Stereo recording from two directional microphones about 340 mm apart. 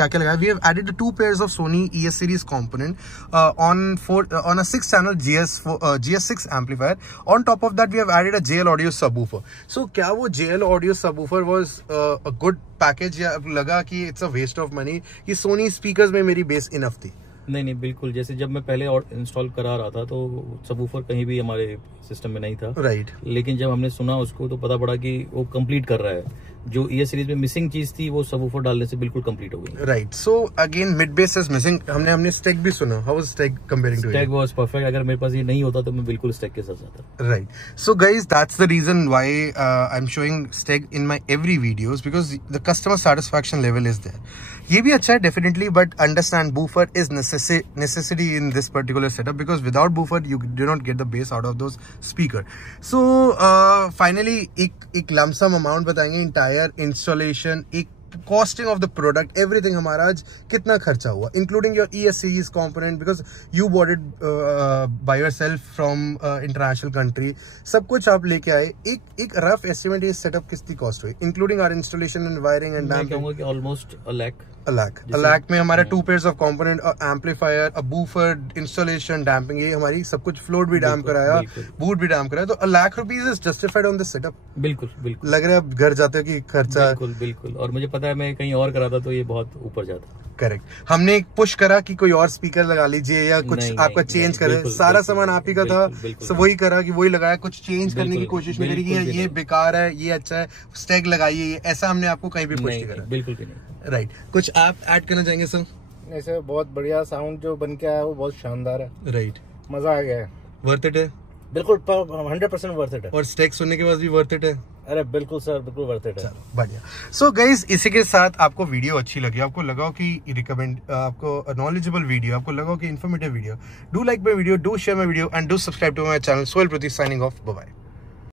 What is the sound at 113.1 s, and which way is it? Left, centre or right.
Speech, centre.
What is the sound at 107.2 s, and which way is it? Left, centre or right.
Speech, centre.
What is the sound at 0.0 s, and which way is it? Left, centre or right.
Speech, centre.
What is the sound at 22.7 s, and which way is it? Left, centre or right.
Speech, centre.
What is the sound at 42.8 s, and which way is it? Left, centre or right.
Speech, centre.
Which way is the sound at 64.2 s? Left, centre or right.
Centre.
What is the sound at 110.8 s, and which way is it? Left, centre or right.
A man's voice, centre.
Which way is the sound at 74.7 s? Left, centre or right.
Centre.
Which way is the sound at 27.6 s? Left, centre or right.
Centre.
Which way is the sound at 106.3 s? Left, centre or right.
Centre.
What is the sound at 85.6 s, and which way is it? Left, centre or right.
A man's voice, centre.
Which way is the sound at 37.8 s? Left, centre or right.
Centre.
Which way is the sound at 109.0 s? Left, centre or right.
Centre.